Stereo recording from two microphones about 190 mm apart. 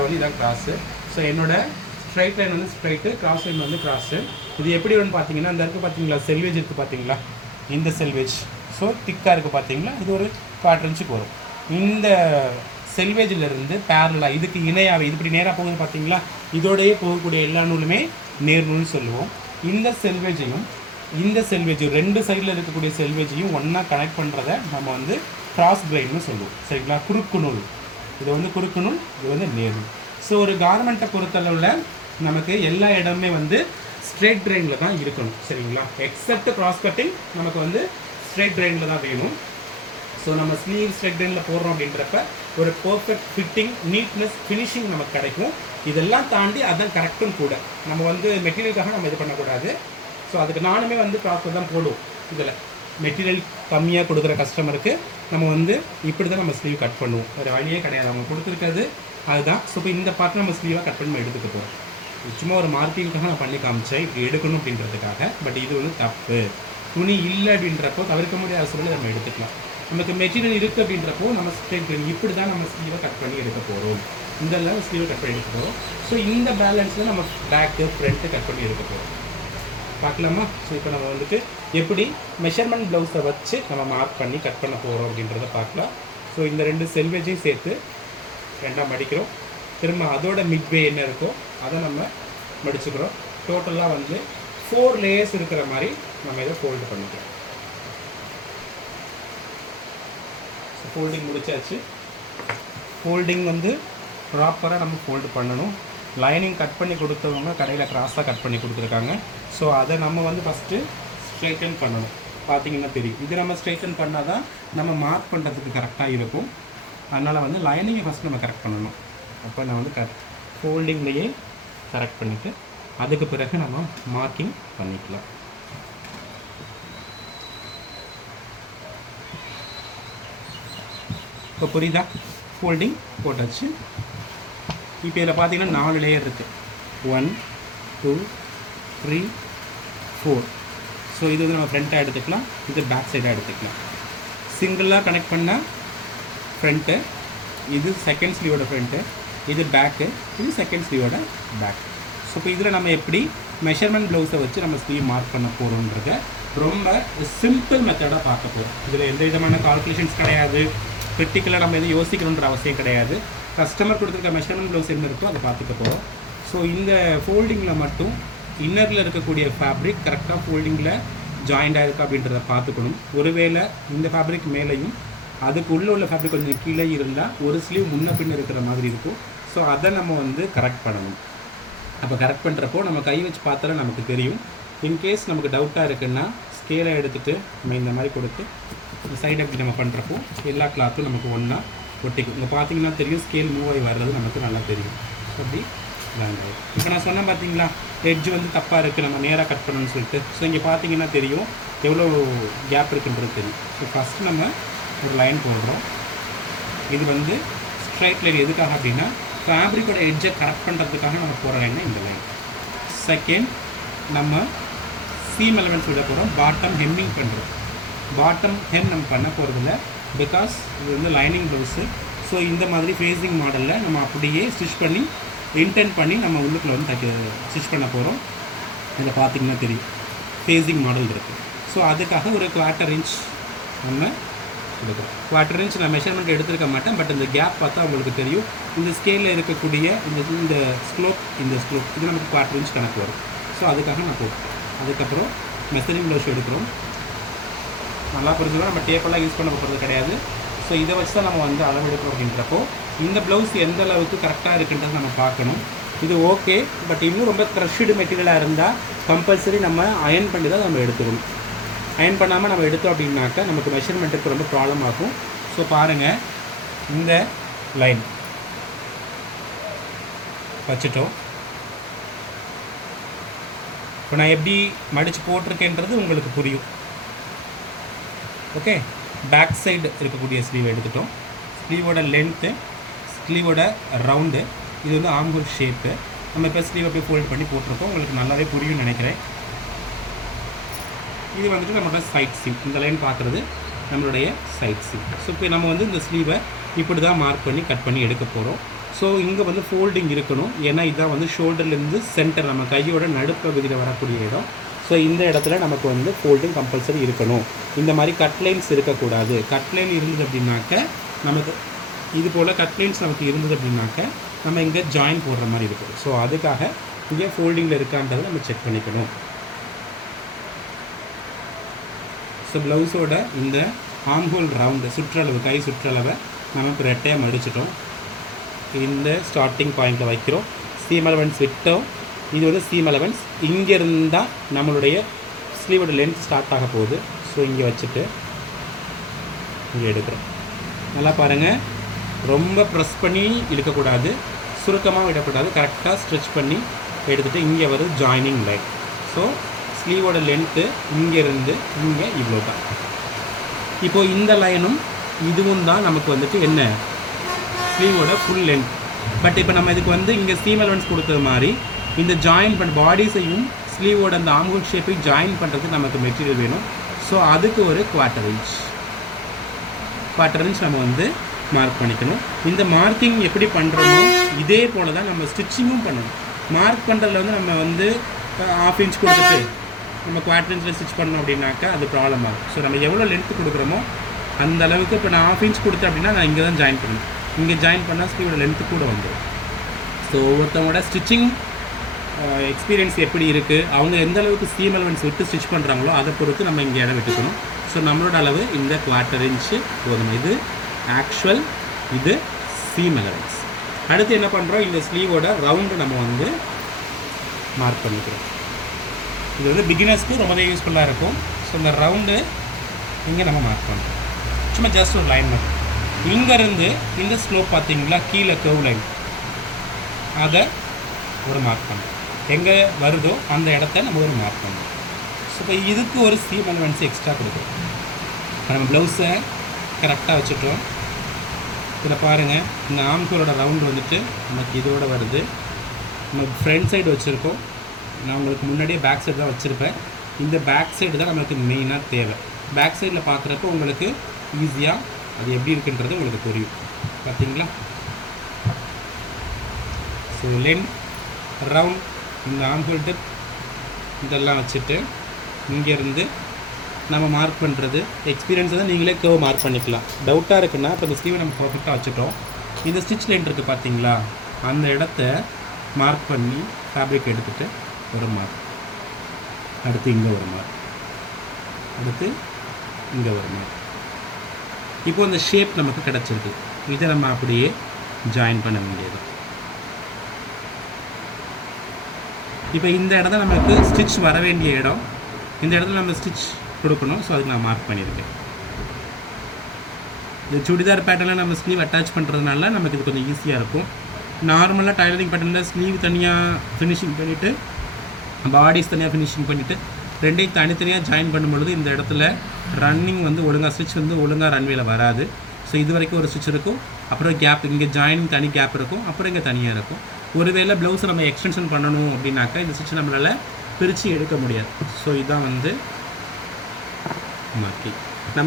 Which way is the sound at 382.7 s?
60° right (ahead or behind).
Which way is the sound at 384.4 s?
55° right (ahead or behind).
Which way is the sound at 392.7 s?
60° right (ahead or behind).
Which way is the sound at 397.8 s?
70° right (ahead or behind).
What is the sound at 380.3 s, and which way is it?
Speech, 60° right (ahead or behind).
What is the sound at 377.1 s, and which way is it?
Speech, 60° right (ahead or behind).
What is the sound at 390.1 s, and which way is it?
Speech, 65° right (ahead or behind).